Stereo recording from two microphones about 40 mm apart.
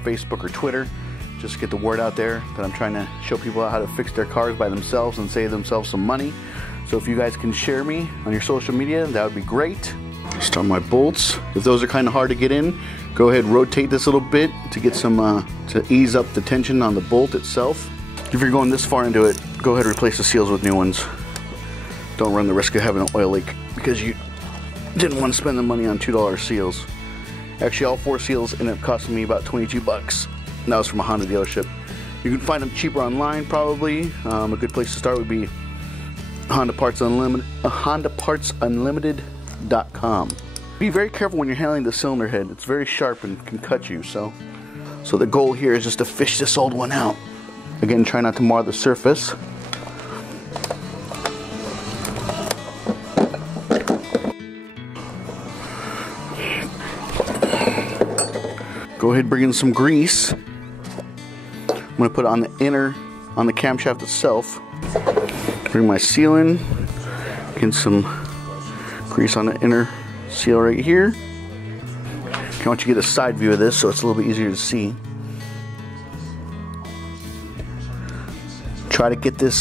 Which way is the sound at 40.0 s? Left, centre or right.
Left.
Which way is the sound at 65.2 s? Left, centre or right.
Centre.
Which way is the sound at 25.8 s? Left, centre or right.
Left.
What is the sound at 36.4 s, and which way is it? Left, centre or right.
Speech, left.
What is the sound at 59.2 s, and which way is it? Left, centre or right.
Speech, centre.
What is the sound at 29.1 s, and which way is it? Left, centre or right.
Speech, centre.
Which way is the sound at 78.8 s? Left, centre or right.
Left.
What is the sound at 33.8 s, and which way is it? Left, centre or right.
Speech, centre.